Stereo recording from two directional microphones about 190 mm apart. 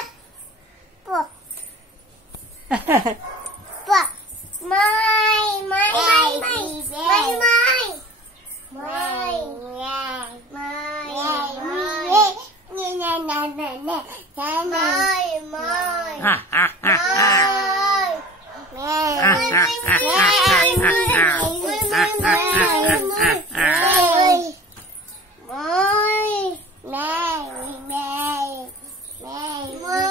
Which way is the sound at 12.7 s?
10° right (ahead or behind).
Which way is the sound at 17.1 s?
15° left (ahead or behind).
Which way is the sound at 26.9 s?
10° right (ahead or behind).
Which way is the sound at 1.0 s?
Centre (ahead or behind).